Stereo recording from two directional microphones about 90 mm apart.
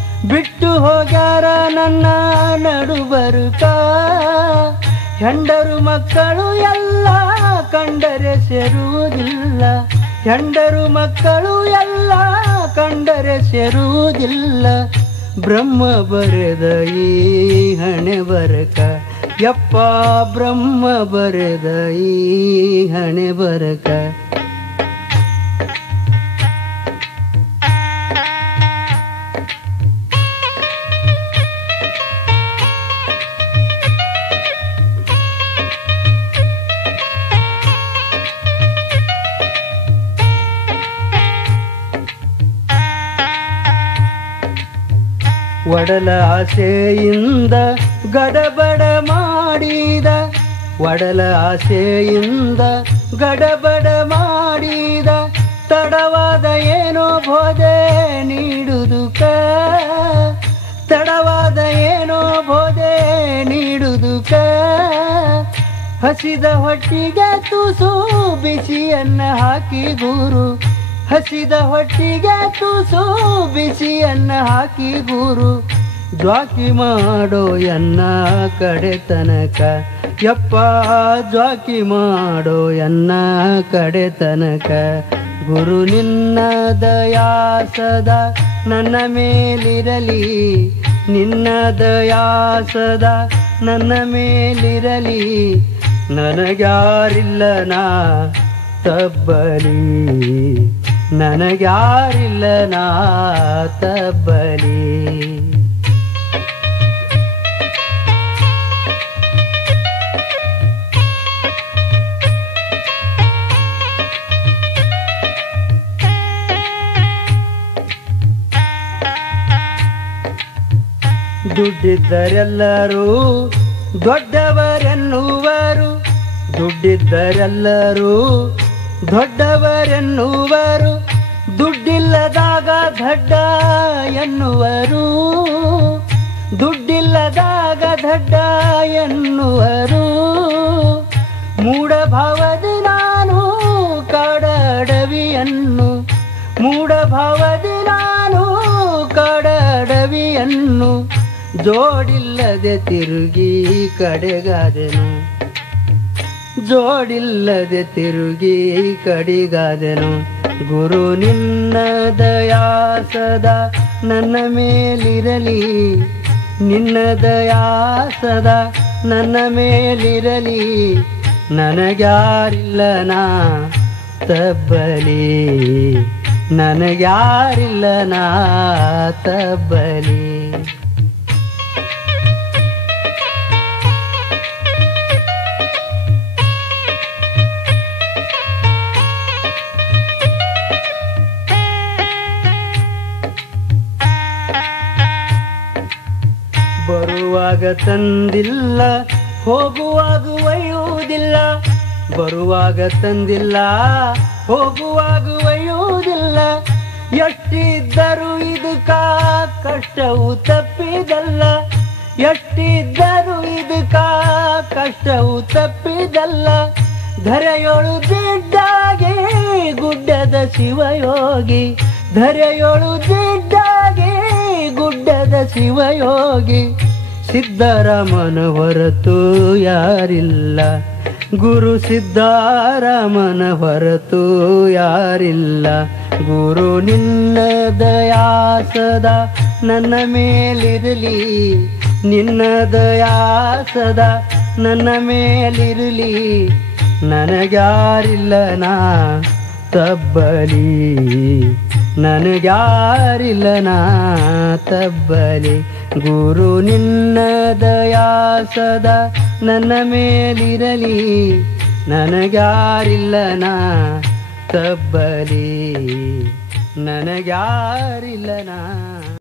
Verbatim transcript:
ಬಿಟ್ಟು ಹೋಗ್ಯಾರ ನನ್ನ ನಡುಬರುಕ ಹೆಂಡರು ಮಕ್ಕಳು ಎಲ್ಲ ಕಂಡರೆ ಸೇರುವುದಿಲ್ಲ ಹೆಂಡರು ಮಕ್ಕಳು ಎಲ್ಲ ಕಂಡರೆ ಸೇರುವುದಿಲ್ಲ ಬ್ರಹ್ಮ ಬರೆದ ಈ ಹಣೆ ಬರಕ ಯಪ್ಪ ಬ್ರಹ್ಮ ಬರೆದ ಈ ಹಣೆ ಬರಕ ಒಡಲ ಆಸೆಯಿಂದ ಗಡಬಡ ಮಾಡಿದ ಒಡಲ ಆಸೆಯಿಂದ ಗಡಬಡ ಮಾಡಿದ ತಡವಾದ ಏನೋ ಬೋಧೆ ನೀಡುದುಕ ತಡವಾದ ಏನೋ ಬೋಧೆ ನೀಡುದುಕ ಹಸಿದ ಹೊಟ್ಟಿಗೆ ತುಸು ಬಿಸಿಯನ್ನ ಹಾಕಿ ಗುರು ಹಸಿದ ಹೊಟ್ಟಿಗೆ ತುಸು ಬಿಸಿಯನ್ನ ಹಾಕಿ ಗುರು ಜ್ವಾಕಿ ಮಾಡೋ ಎನ್ನ ಕಡೆ ತನಕ ಯಪ್ಪ ಜ್ವಾಕಿ ಮಾಡೋ ಎನ್ನ ಕಡೆ ತನಕ ಗುರು ನಿನ್ನ ದಯಾಸದ ನನ್ನ ಮೇಲಿರಲಿ ನಿನ್ನ ದಯಾಸದ ನನ್ನ ಮೇಲಿರಲಿ ನನಗ್ಯಾರಿಲ್ಲ ನಾ ತಬ್ಬಲಿ ನನಗ್ಯಾರಿಲ್ಲ ನಾ ತಬ್ಬಲಿ ದುಡ್ಡಿದ್ದರೆಲ್ಲರೂ ದೊಡ್ಡವರೆನ್ನುವರು ದುಡ್ಡಿದ್ದರೆಲ್ಲರೂ ದೊಡ್ಡವರೆನ್ನುವರು ದುಡ್ಡಿಲ್ಲದಾಗ ದಡ್ಡ ಎನ್ನುವರು ದುಡ್ಡಿಲ್ಲದಾಗ ದಡ್ಡ ಎನ್ನುವರು ಮೂಢಭಾವದಿ ನಾನು ಕಾಡಡವಿಯನ್ನು ಮೂಢಭಾವದಿ ನಾನು ಕಾಡಡವಿಯನ್ನು ಜೋಡಿಲ್ಲದೆ ತಿರುಗಿ ಕಡೆಗಾದೆನು ಜೋಡಿಲ್ಲದೆ ತಿರುಗಿ ಕಡಿಗಾದೆನು ಗುರು ನಿನ್ನ ದಯಾಸದ ನನ್ನ ಮೇಲಿರಲಿ ನಿನ್ನ ದಯಾಸದ ನನ್ನ ಮೇಲಿರಲಿ ನನಗ್ಯಾರಿಲ್ಲ ನಾ ತಬ್ಬಲಿ ನನಗ್ಯಾರಿಲ್ಲ ನಾ ತಬ್ಬಲಿ ಬರುವಾಗ ತಂದಿಲ್ಲ ಹೋಗುವಾಗ ಒಯ್ಯುವುದಿಲ್ಲ ಬರುವಾಗ ತಂದಿಲ್ಲ ಹೋಗುವಾಗ ಒಯ್ಯುವುದಿಲ್ಲ ಎಷ್ಟಿದ್ದರೂ ಇದಕ್ಕ ಕಷ್ಟವು ತಪ್ಪಿದಲ್ಲ ಎಷ್ಟಿದ್ದರೂ ಇದಕ್ಕ ಕಷ್ಟವು ತಪ್ಪಿದಲ್ಲ ಧರೆಯೋಳು ಜಿಡ್ಡಾಗೆ ಗುಡ್ಡದ ಶಿವಯೋಗಿ ಧರೆಯೋಳು ಜಿಡ್ಡಾಗೆ ಗುಡ್ಡದ ಶಿವಯೋಗಿ ಸಿದ್ಧರಾಮನ ಹೊರತು ಯಾರಿಲ್ಲ ಗುರು ಸಿದ್ಧರಾಮನ ಹೊರತು ಯಾರಿಲ್ಲ ಗುರು ನಿನ್ನ ದಯಾಸದ ನನ್ನ ಮೇಲಿರಲಿ ನಿನ್ನ ದಯಾಸದ ನನ್ನ ಮೇಲಿರಲಿ ನನಗ್ಯಾರಿಲ್ಲ ನಾ ತಬ್ಬಲಿ ನನಗ್ಯಾರಿಲ್ಲ ನಾ ತಬ್ಬಲಿ ಗುರು ನಿನ್ನ ದಯಾಸದ ನನ್ನ ಮೇಲಿರಲಿ ನನಗ್ಯಾರಿಲ್ಲ ನಾ ತಬ್ಬಲಿ ನನಗ್ಯಾರಿಲ್ಲ ನಾ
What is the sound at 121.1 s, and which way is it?
Music, 20° right (ahead or behind).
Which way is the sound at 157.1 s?
25° right (ahead or behind).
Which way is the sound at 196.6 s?
30° right (ahead or behind).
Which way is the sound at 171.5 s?
30° right (ahead or behind).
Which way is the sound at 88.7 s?
25° right (ahead or behind).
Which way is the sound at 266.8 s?
25° right (ahead or behind).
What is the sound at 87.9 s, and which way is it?
Music, 40° right (ahead or behind).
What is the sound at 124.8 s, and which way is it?
Music, 30° right (ahead or behind).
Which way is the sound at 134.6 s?
25° right (ahead or behind).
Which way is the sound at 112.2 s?
25° right (ahead or behind).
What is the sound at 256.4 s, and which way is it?
Mantra, 25° right (ahead or behind).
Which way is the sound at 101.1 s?
30° right (ahead or behind).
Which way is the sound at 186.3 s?
20° right (ahead or behind).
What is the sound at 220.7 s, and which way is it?
Music, 30° right (ahead or behind).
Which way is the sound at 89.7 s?
35° right (ahead or behind).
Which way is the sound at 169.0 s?
30° right (ahead or behind).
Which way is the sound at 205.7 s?
35° right (ahead or behind).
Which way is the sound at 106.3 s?
25° right (ahead or behind).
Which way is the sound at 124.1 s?
25° right (ahead or behind).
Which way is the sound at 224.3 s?
25° right (ahead or behind).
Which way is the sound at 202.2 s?
25° right (ahead or behind).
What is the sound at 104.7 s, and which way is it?
Music, 30° right (ahead or behind).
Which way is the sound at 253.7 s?
35° right (ahead or behind).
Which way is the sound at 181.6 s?
25° right (ahead or behind).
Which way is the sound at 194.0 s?
30° right (ahead or behind).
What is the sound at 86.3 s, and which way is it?
Music, 35° right (ahead or behind).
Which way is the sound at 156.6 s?
20° right (ahead or behind).